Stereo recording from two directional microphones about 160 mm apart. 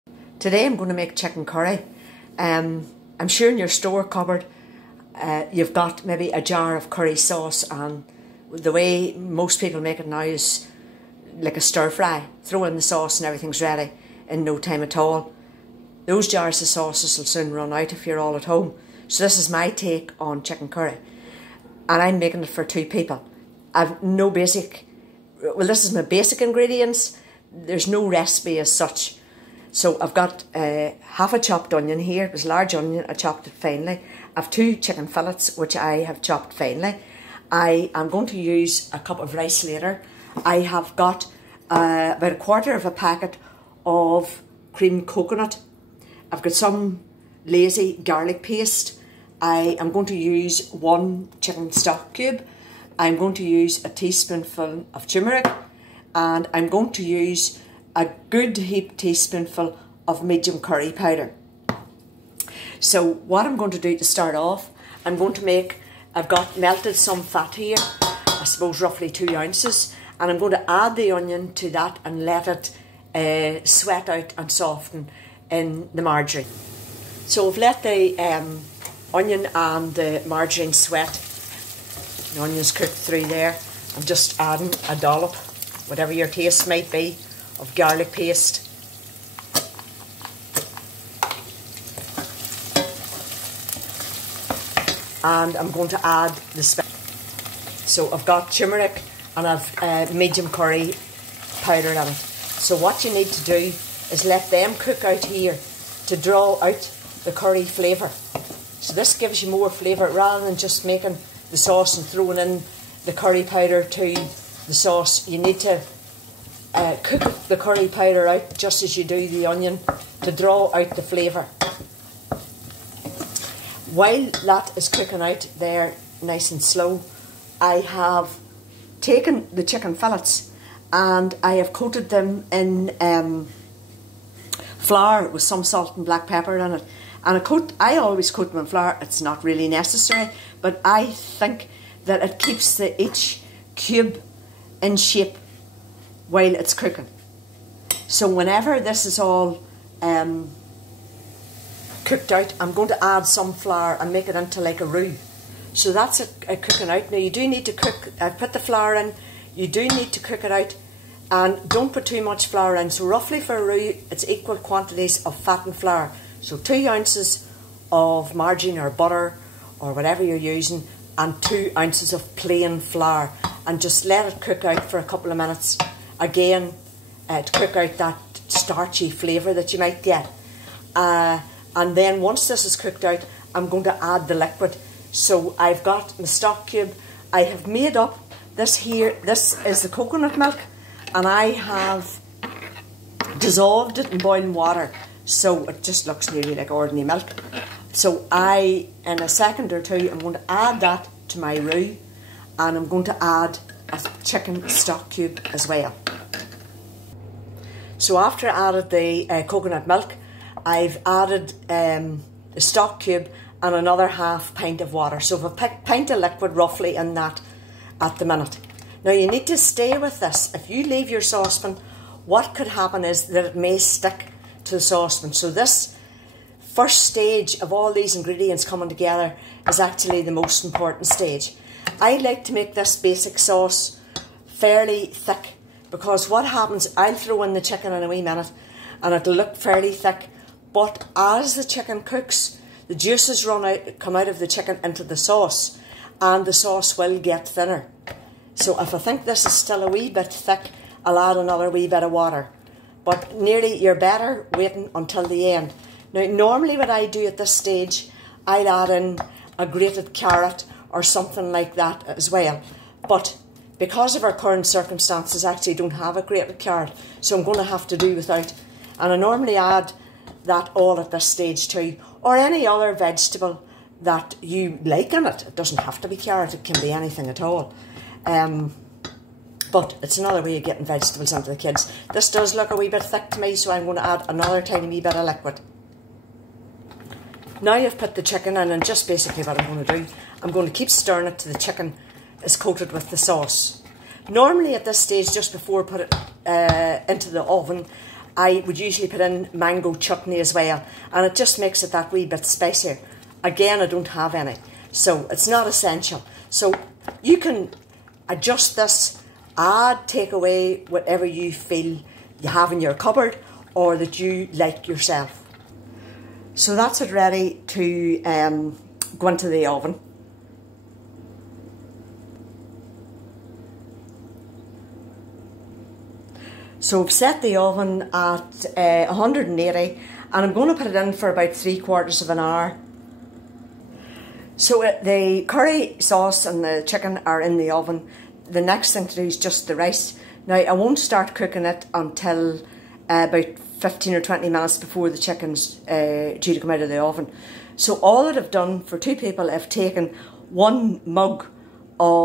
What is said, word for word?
Today I'm going to make chicken curry. Um, I'm sure in your store cupboard uh, you've got maybe a jar of curry sauce, and the way most people make it now is like a stir fry. Throw in the sauce and everything's ready in no time at all. Those jars of sauces will soon run out if you're all at home. So this is my take on chicken curry, and I'm making it for two people. I've no basic, well this is my basic ingredients. There's no recipe as such. So I've got uh, half a chopped onion here. It was a large onion, I chopped it finely. I've two chicken fillets which I have chopped finely. I am going to use a cup of rice later. I have got uh, about a quarter of a packet of cream coconut. I've got some lazy garlic paste. I am going to use one chicken stock cube. I'm going to use a teaspoonful of turmeric, and I'm going to use a good heaped teaspoonful of medium curry powder. So what I'm going to do to start off, I'm going to make, I've got melted some fat here, I suppose roughly two ounces, and I'm going to add the onion to that and let it uh, sweat out and soften in the margarine. So I've let the um, onion and the margarine sweat. The onion's cooked through there. I'm just adding a dollop, whatever your taste might be, of garlic paste. And I'm going to add the spice. So I've got turmeric and I've uh, medium curry powder in it. So what you need to do is let them cook out here to draw out the curry flavour. So this gives you more flavour rather than just making the sauce and throwing in the curry powder to the sauce. You need to uh, cook the curry powder out just as you do the onion to draw out the flavour. While that is cooking out there nice and slow, I have taken the chicken fillets and I have coated them in um, flour with some salt and black pepper in it. And I, coat, I always coat them in flour. It's not really necessary, but I think that it keeps the each cube in shape while it's cooking. So whenever this is all um, cooked out, I'm going to add some flour and make it into like a roux. So that's a, a cooking out. Now you do need to cook, I've put the flour in, you do need to cook it out, and don't put too much flour in. So roughly for a roux, it's equal quantities of fat and flour. So two ounces of margarine or butter or whatever you're using, and two ounces of plain flour, and just let it cook out for a couple of minutes. Again, uh, to cook out that starchy flavour that you might get. Uh, and then once this is cooked out, I'm going to add the liquid. So I've got my stock cube. I have made up this here. This is the coconut milk. and I have dissolved it in boiling water, so it just looks nearly like ordinary milk. So I, in a second or two, I'm going to add that to my roux, and I'm going to add a chicken stock cube as well. So after I added the uh, coconut milk, I've added um, the stock cube and another half pint of water. So I've a pint of liquid roughly in that at the minute. Now you need to stay with this. If you leave your saucepan, what could happen is that it may stick to the saucepan. So this first stage of all these ingredients coming together is actually the most important stage. I like to make this basic sauce fairly thick, because what happens, I'll throw in the chicken in a wee minute and it'll look fairly thick, but as the chicken cooks, the juices run out, come out of the chicken into the sauce, and the sauce will get thinner. So if I think this is still a wee bit thick, I'll add another wee bit of water. But nearly, you're better waiting until the end. Now, normally what I do at this stage, I'd add in a grated carrot or something like that as well. But because of our current circumstances, I actually don't have a grated carrot, so I'm going to have to do without. And I normally add that all at this stage too, or any other vegetable that you like in it. It doesn't have to be carrot, it can be anything at all. Um, but it's another way of getting vegetables into the kids. This does look a wee bit thick to me, so I'm going to add another tiny wee bit of liquid. Now I've put the chicken in, and just basically what I'm going to do, I'm going to keep stirring it till the chicken is coated with the sauce. Normally at this stage, just before I put it uh, into the oven, I would usually put in mango chutney as well, and it just makes it that wee bit spicier. Again, I don't have any, so it's not essential. So you can adjust this, add, take away whatever you feel you have in your cupboard or that you like yourself. So that's it ready to um, go into the oven. So I've set the oven at uh, one hundred and eighty, and I'm going to put it in for about three quarters of an hour. So uh, the curry sauce and the chicken are in the oven. The next thing to do is just the rice. Now I won't start cooking it until uh, about fifteen or twenty minutes before the chicken's uh, due to come out of the oven. So all that I've done for two people, I've taken one mug of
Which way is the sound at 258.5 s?
25° right (ahead or behind).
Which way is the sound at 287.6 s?
10° right (ahead or behind).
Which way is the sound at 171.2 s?
15° right (ahead or behind).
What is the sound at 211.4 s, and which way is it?
Speech, 15° right (ahead or behind).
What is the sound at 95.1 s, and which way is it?
Stir, 15° right (ahead or behind).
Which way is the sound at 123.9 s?
25° right (ahead or behind).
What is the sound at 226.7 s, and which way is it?
Speech, 20° right (ahead or behind).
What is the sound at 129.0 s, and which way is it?
A woman's voice, 20° right (ahead or behind).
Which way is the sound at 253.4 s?
25° right (ahead or behind).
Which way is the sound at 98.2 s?
15° right (ahead or behind).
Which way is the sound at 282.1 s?
20° right (ahead or behind).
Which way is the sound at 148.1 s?
20° right (ahead or behind).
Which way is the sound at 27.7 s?
Centre (ahead or behind).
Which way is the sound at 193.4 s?
15° right (ahead or behind).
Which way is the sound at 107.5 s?
30° right (ahead or behind).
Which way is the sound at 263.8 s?
25° right (ahead or behind).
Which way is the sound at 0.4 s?
5° right (ahead or behind).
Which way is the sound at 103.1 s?
20° right (ahead or behind).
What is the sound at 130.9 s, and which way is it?
Dishes, 20° right (ahead or behind).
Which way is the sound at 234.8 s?
25° right (ahead or behind).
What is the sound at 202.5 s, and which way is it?
A woman's voice, 20° right (ahead or behind).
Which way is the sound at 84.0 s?
5° right (ahead or behind).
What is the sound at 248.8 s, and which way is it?
Speech, 25° right (ahead or behind).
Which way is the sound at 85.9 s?
5° right (ahead or behind).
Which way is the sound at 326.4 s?
15° right (ahead or behind).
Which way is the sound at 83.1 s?
15° right (ahead or behind).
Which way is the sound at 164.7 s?
15° right (ahead or behind).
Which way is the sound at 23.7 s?
5° right (ahead or behind).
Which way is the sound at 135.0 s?
25° right (ahead or behind).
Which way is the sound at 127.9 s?
20° right (ahead or behind).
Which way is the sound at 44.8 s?
15° left (ahead or behind).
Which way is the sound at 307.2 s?
15° right (ahead or behind).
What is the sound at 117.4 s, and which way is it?
Dishes, 30° right (ahead or behind).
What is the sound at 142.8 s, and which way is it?
Speech, 20° right (ahead or behind).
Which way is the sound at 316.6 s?
15° right (ahead or behind).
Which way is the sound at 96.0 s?
10° right (ahead or behind).